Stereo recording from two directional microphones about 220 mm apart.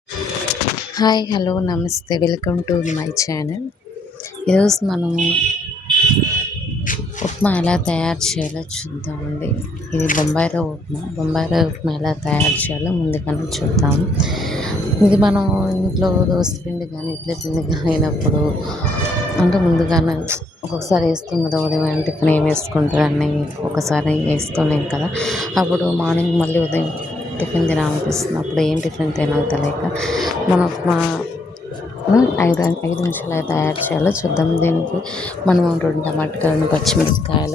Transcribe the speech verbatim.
Hi hello నమస్తే welcome to my channel. ఈరోజు మనము ఉప్మా ఎలా తయారు చేయాలో చూద్దామండి. ఇది బొంబాయి రవ్వ ఉప్మా. బొంబాయి రవ్వ ఉప్మా ఎలా తయారు చేయాలో ముందుగానే చూద్దాము. ఇది మనం ఇంట్లో దోశ పిండి కానీ ఇడ్లీ పిండి కానీ అయినప్పుడు అంటే ముందుగానే ఒక్కొక్కసారి వేస్తాం కదా, ఉదయం టిఫిన్ ఏం వేసుకుంటారు అన్నీ ఒకసారి వేస్తున్నాం కదా, అప్పుడు మార్నింగ్ మళ్ళీ ఉదయం టిఫిన్ తినాలనిపిస్తుంది. అప్పుడు ఏం టిఫిన్ తినాలి తెలియక మనం ఉప్మా ఐదు ఐదు నిమిషాలు తయారు చేయాలో చూద్దాం. దీనికి మనం రెండు టమాటాలు, పచ్చిమిరపకాయలు,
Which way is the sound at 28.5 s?
Centre (ahead or behind).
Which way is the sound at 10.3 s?
5° left (ahead or behind).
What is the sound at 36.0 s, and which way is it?
A man's voice, 5° left (ahead or behind).